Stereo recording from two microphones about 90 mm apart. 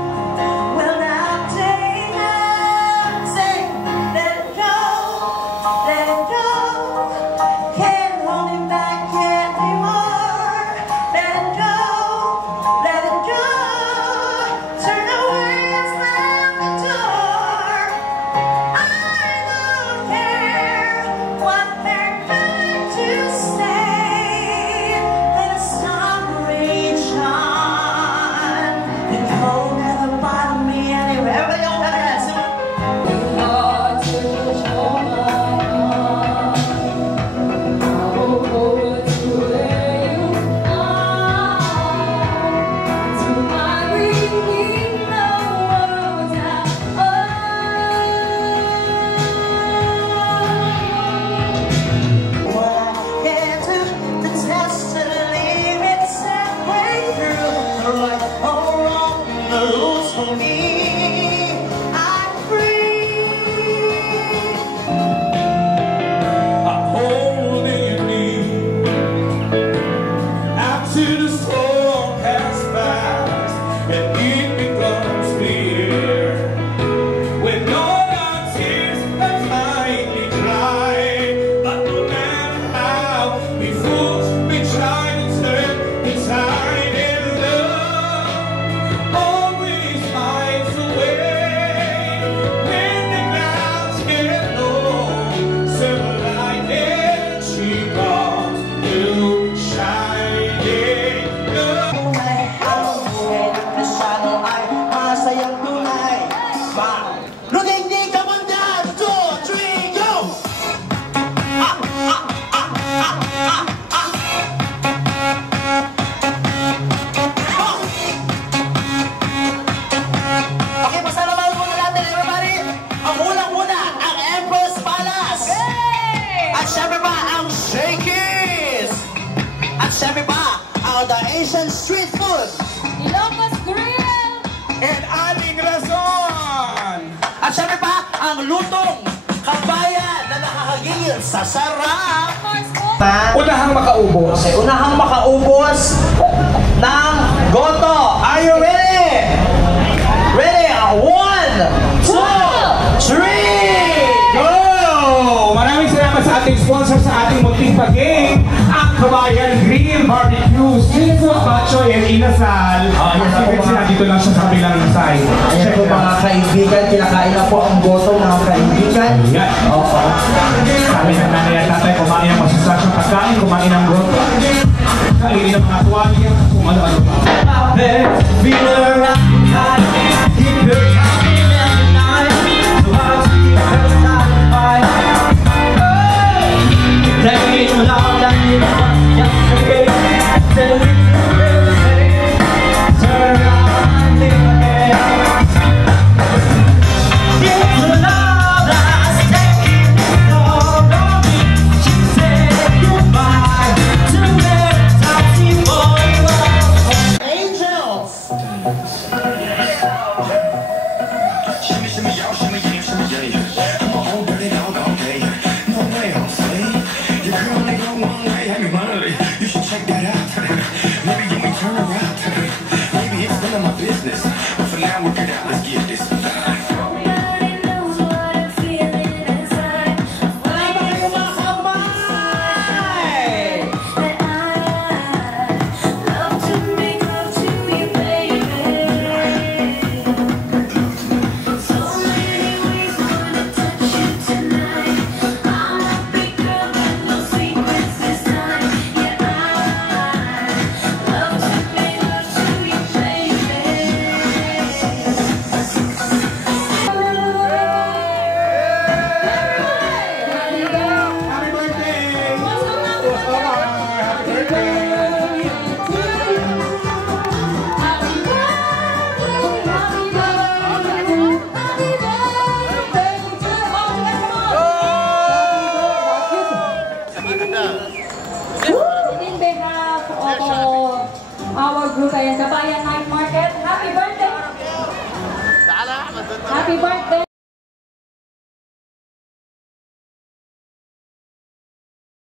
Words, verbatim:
The Asian street food, Ilocos Grill, and Aling Razon. At syempre pa, ang lutong kabayan na nakakagigil sa sarap. Unahang makaubos. Okay, unahang makaubos ng goto. Are you ready? Ready? One, two, three, go! Maraming salamat sa ating sponsor sa ating munting pag-game, ang Kabayan Grill Barbecue, Street Food, Bachoy, and Inasal. Ah, yes, ako mga... dito lang siya sa kabilang side. Ayan po mga kaibigan, kinakain na po ang goto mga kaibigan. Ayan. Oo. Sabi ng nanay at tatay, kumain ang masustasyong pagkain, kumain ang goto. Kainin ang mga tuwalya, kung ano-ano pa. Feel around, keep your time every night. So I'll keep her satisfied. There ain't no love that is just a game. Tell me to feel the same. Turn around and live again. It's the love that's taking it all on me. She said goodbye to many times before you were angels. Shimmy, shimmy, y'all, shimmy, yeah, shimmy, yeah. I'm all dirty dog all day. No way, I'll say. Your girl only go one way. Have me money. You should check that out. Maybe you may turn around. Maybe it's none of my business. But for now, work it out. Let's get this. Kabayan Kabayan Night Market. Happy birthday! Happy birthday!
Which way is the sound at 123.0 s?
20° right (ahead or behind).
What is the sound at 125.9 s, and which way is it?
Music, 5° left (ahead or behind).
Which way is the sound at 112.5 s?
Centre (ahead or behind).